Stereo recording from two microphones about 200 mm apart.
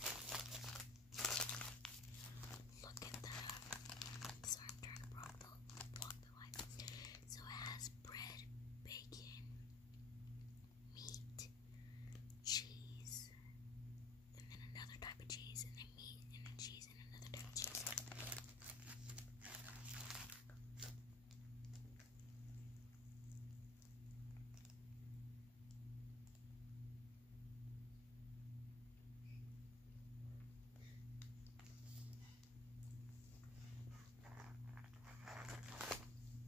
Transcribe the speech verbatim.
Look at that. Sorry, I'm trying to block the, block the light. So it has bread, bacon, meat, cheese, and then another type of cheese, and then meat, and then cheese, and another type of cheese.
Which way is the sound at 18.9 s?
5° right (ahead or behind).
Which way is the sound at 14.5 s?
20° left (ahead or behind).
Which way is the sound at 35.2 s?
5° right (ahead or behind).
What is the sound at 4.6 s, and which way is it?
Whispering, 20° left (ahead or behind).